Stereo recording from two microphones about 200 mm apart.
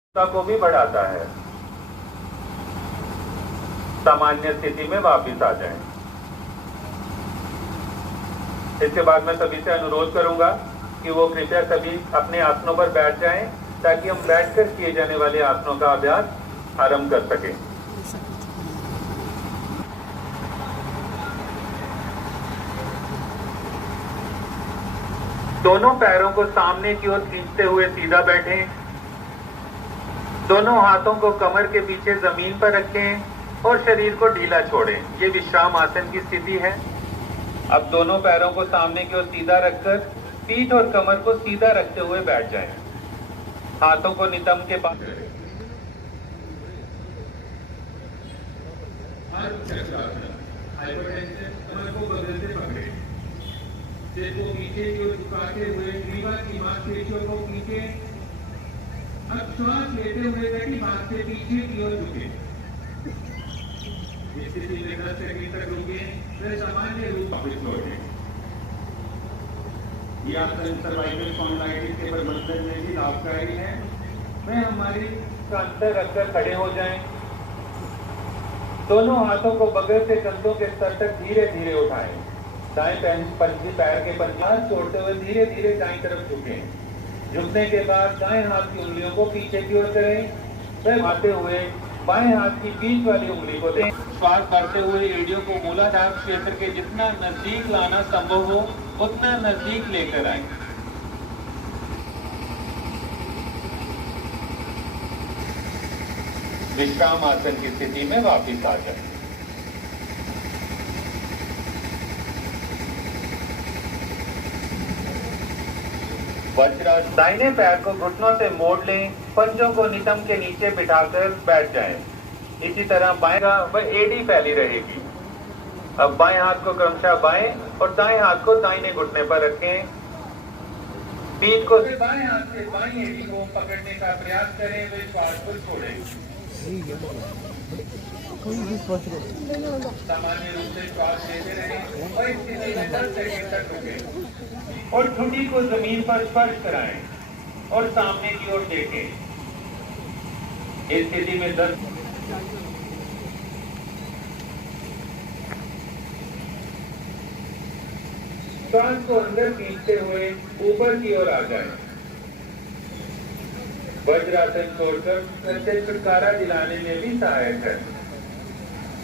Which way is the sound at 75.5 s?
15° left (ahead or behind).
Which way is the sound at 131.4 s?
15° left (ahead or behind).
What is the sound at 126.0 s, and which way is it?
Speech, 15° left (ahead or behind).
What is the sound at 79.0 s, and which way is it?
Speech, 15° left (ahead or behind).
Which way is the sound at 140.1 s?
55° right (ahead or behind).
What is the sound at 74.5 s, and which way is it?
A man's voice, 55° left (ahead or behind).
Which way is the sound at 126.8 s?
15° left (ahead or behind).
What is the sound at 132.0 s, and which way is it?
A man's voice, 55° right (ahead or behind).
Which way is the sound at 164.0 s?
55° right (ahead or behind).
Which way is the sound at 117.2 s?
30° right (ahead or behind).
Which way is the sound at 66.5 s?
60° left (ahead or behind).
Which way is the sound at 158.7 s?
50° right (ahead or behind).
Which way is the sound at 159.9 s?
50° right (ahead or behind).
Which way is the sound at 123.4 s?
15° left (ahead or behind).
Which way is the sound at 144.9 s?
40° right (ahead or behind).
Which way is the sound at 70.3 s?
60° left (ahead or behind).